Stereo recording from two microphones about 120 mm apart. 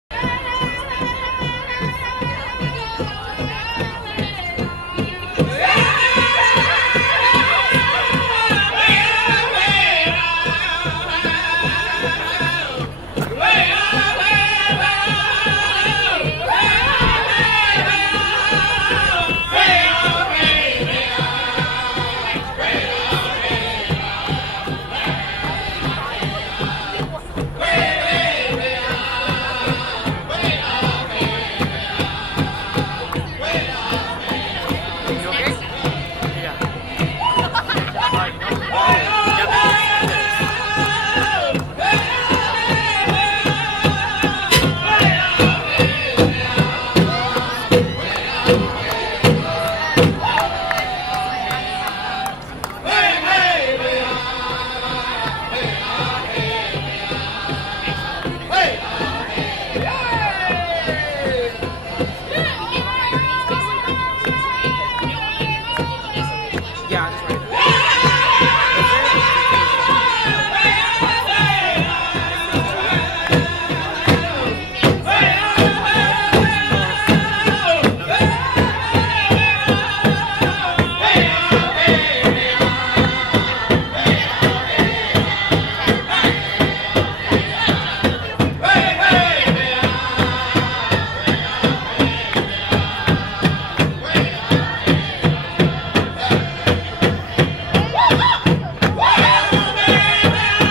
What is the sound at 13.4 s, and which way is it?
Music, 60° left (ahead or behind).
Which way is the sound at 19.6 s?
60° left (ahead or behind).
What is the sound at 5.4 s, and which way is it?
Music, 60° left (ahead or behind).